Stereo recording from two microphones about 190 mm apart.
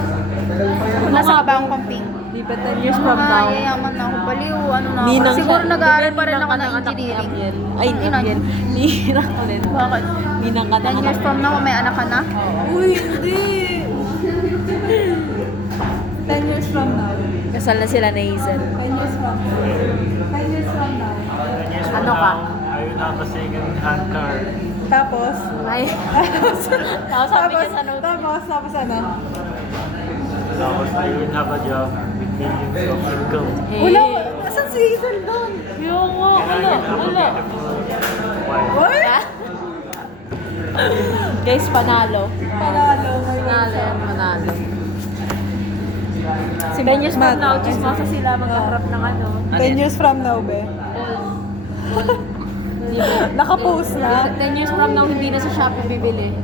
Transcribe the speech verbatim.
Nasa ba akong pang-pink? Di ba ten years from now? Ay, yayaman na ako. Baliw, ano na ako. Siguro nag-aaral pa rin ako ng engineering. Ay, hindi na. Nihirap ko din. Bakit? Ninang ka na. ten years from now, may anak ka na? Uy, hindi. ten years from now. Kasal na sila na Hazel. ten years from now. ten years from now. Ano ka? Ayun na ba second hand car? Tapos? Ay. Tapos, tapos, tapos, tapos ano? Tapos, I will have a job with millions of income. Wala, asan si Hazel doon? Yung nga, wala, wala. What? Guys, panalo. Panalo. Panalo, panalo. ten years from now, chismosa sila mag-harap ng ano. ten years from now, be? Nakapost na. ten years from now, hindi na sa Shopee bibili.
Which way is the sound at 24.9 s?
50° left (ahead or behind).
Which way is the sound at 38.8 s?
50° left (ahead or behind).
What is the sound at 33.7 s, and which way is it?
Speech, 40° left (ahead or behind).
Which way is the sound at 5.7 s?
5° left (ahead or behind).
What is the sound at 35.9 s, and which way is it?
Speech, 40° left (ahead or behind).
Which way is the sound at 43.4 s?
25° right (ahead or behind).